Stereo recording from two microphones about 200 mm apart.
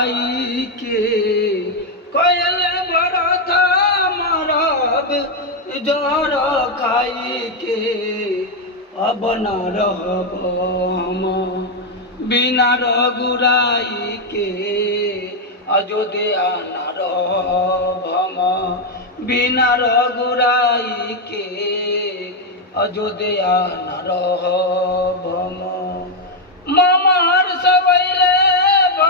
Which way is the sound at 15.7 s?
55° left (ahead or behind).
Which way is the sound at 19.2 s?
55° left (ahead or behind).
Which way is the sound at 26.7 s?
55° left (ahead or behind).